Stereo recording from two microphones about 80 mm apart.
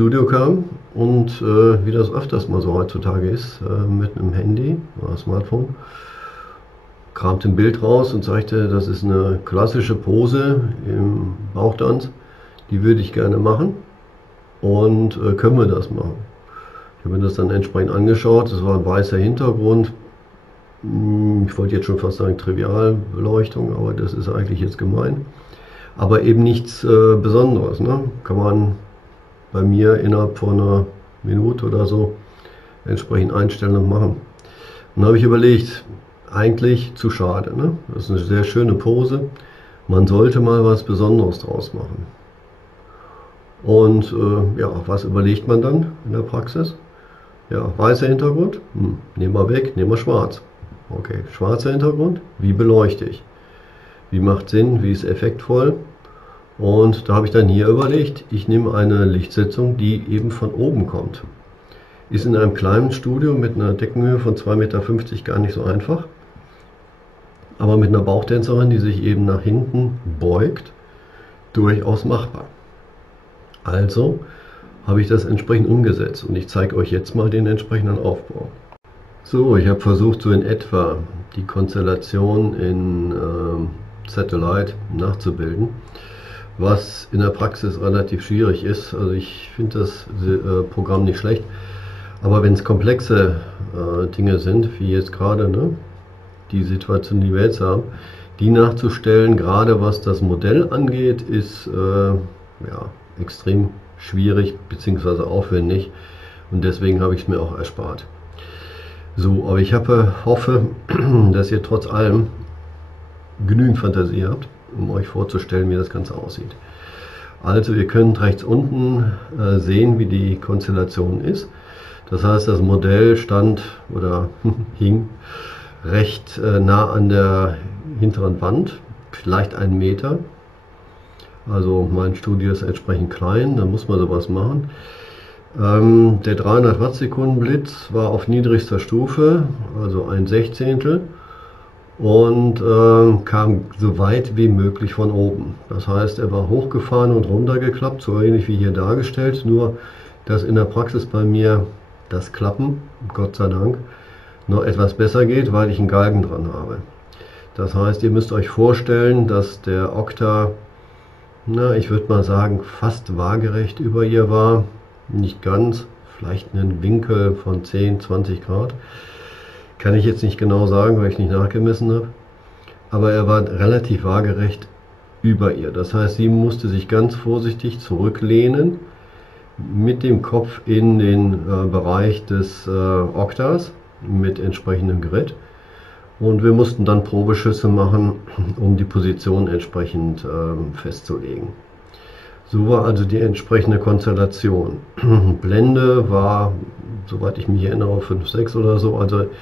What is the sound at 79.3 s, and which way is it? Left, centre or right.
Speech, centre.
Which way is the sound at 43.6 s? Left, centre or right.
Centre.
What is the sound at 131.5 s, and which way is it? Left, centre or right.
Speech, centre.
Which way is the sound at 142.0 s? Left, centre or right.
Centre.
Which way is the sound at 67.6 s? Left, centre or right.
Centre.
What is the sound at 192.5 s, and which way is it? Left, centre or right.
Speech, centre.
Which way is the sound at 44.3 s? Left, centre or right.
Centre.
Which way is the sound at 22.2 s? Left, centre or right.
Centre.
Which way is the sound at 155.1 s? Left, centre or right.
Centre.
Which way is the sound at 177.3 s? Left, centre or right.
Centre.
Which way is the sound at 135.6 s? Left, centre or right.
Centre.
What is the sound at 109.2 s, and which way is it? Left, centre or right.
Speech, centre.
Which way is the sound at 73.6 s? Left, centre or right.
Centre.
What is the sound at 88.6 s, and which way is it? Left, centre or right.
Speech, centre.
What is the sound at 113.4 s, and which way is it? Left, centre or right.
Speech, centre.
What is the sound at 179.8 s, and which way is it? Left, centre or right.
Speech, centre.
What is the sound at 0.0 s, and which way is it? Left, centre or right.
Speech, centre.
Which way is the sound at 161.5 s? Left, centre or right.
Centre.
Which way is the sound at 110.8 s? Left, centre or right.
Centre.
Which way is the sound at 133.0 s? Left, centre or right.
Centre.